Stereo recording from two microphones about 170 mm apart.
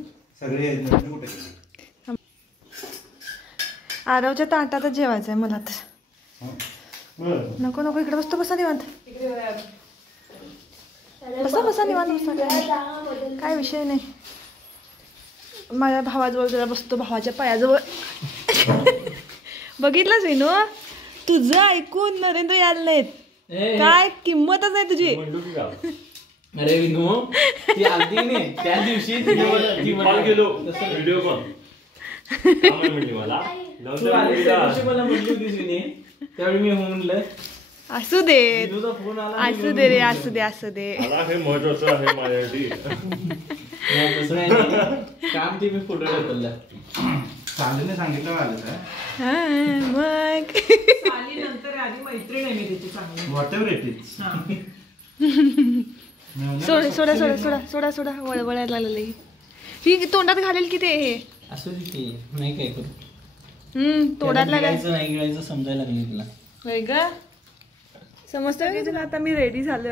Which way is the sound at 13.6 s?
10° right (ahead or behind).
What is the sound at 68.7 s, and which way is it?
A woman's voice, 10° right (ahead or behind).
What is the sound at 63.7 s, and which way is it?
Speech, centre (ahead or behind).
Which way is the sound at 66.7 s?
20° left (ahead or behind).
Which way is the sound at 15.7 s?
10° right (ahead or behind).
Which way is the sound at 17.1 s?
15° right (ahead or behind).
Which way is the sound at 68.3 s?
15° left (ahead or behind).